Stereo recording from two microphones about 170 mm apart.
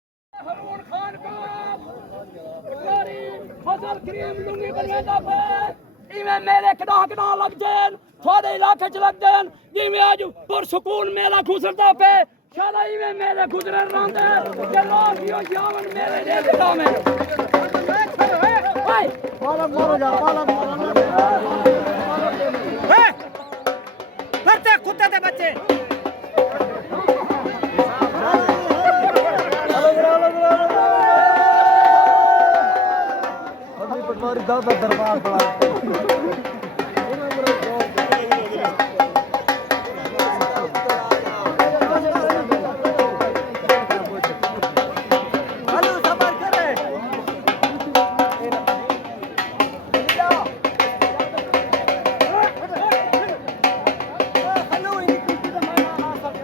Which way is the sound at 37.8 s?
10° left (ahead or behind).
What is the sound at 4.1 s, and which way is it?
Speech, 80° right.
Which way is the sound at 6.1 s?
10° right (ahead or behind).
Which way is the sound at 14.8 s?
90° right.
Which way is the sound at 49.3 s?
55° left (ahead or behind).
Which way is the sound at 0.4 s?
90° right.